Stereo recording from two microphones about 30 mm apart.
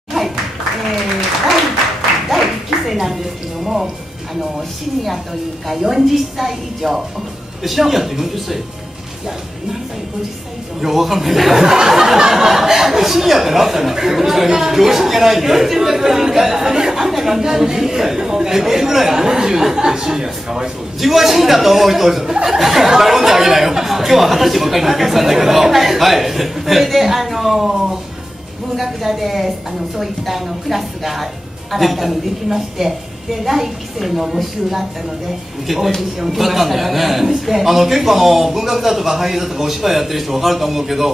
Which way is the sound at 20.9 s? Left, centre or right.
Centre.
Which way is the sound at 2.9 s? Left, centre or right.
Centre.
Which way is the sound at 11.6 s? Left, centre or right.
Centre.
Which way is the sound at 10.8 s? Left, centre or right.
Centre.